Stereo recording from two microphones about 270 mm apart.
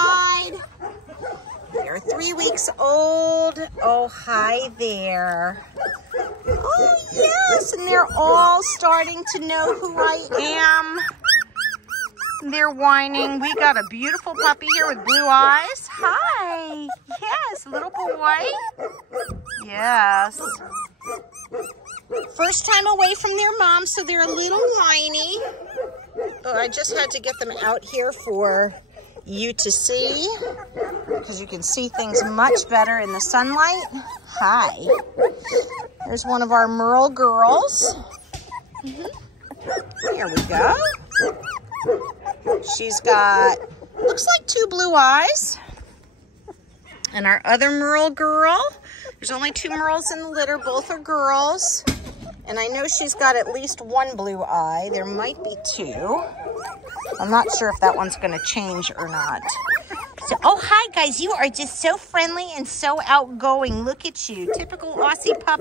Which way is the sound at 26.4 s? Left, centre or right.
Centre.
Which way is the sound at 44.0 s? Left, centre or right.
Centre.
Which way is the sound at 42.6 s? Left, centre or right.
Centre.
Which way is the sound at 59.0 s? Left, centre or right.
Centre.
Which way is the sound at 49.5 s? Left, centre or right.
Centre.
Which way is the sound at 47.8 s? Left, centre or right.
Centre.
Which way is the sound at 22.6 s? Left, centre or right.
Right.